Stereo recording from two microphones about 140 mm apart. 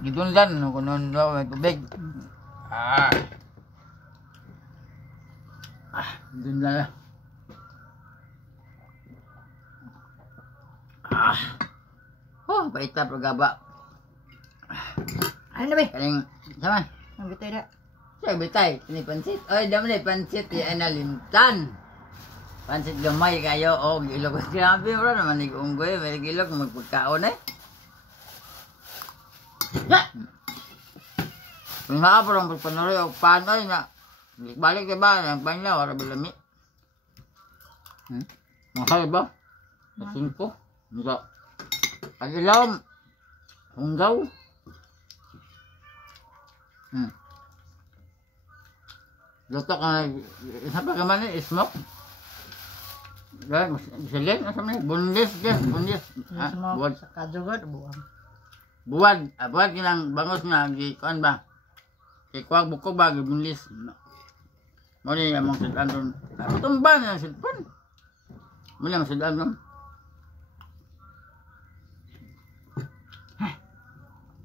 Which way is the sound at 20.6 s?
10° left (ahead or behind).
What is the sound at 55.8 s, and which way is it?
Speech, 10° left (ahead or behind).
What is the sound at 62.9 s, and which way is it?
A man's voice, 10° left (ahead or behind).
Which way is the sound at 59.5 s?
5° left (ahead or behind).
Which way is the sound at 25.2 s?
10° left (ahead or behind).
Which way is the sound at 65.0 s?
10° left (ahead or behind).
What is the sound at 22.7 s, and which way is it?
Speech, 10° left (ahead or behind).